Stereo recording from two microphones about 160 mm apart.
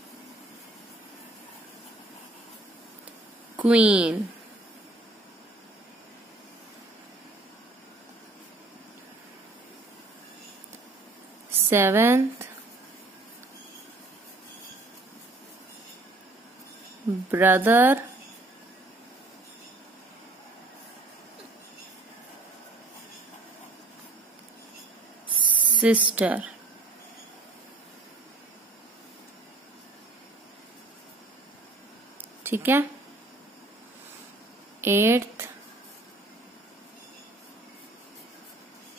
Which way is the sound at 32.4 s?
15° right (ahead or behind).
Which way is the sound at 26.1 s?
10° right (ahead or behind).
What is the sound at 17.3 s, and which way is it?
Speech, 15° right (ahead or behind).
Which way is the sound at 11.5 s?
15° right (ahead or behind).